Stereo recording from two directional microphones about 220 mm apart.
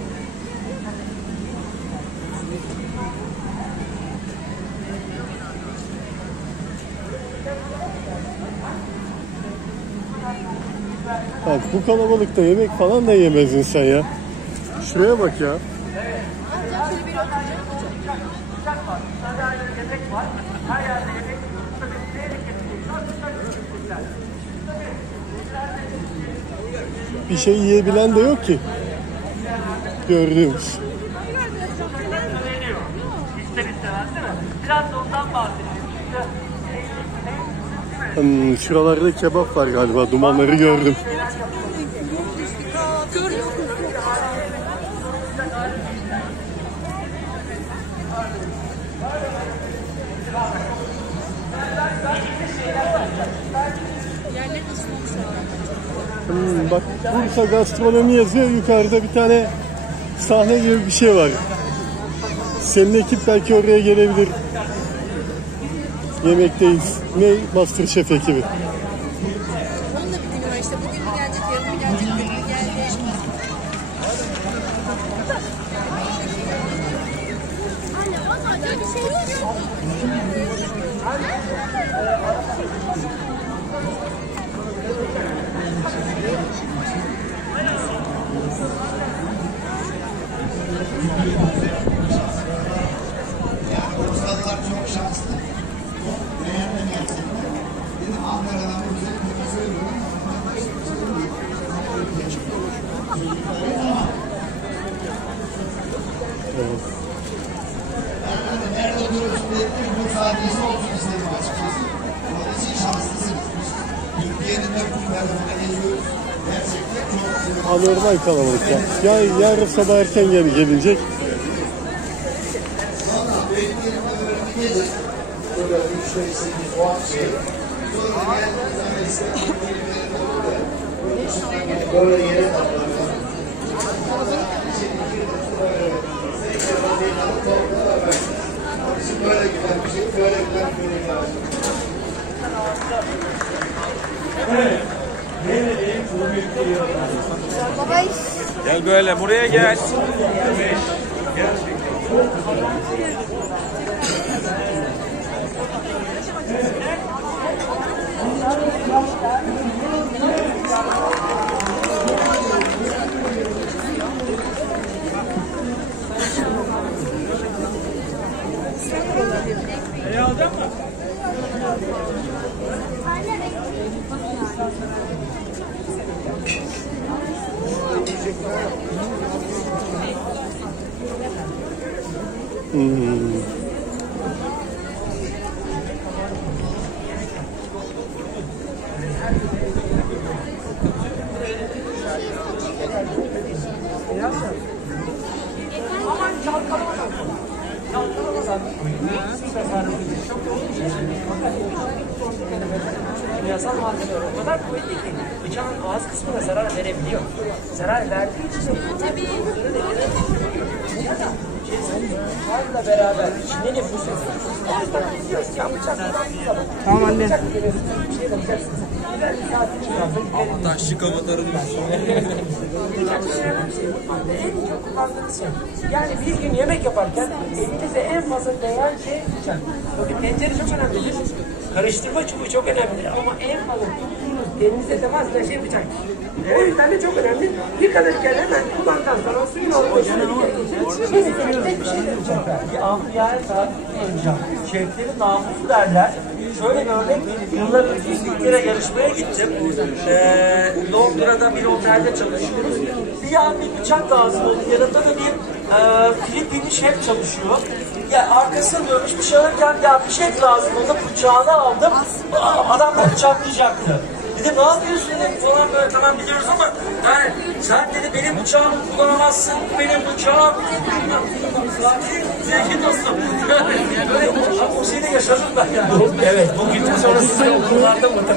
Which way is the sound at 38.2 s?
35° right (ahead or behind).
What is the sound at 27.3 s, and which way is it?
Speech, 35° right (ahead or behind).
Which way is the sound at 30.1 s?
40° right (ahead or behind).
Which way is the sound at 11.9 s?
35° right (ahead or behind).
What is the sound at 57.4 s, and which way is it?
Speech, 25° right (ahead or behind).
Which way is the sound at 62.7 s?
30° right (ahead or behind).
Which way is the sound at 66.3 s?
35° right (ahead or behind).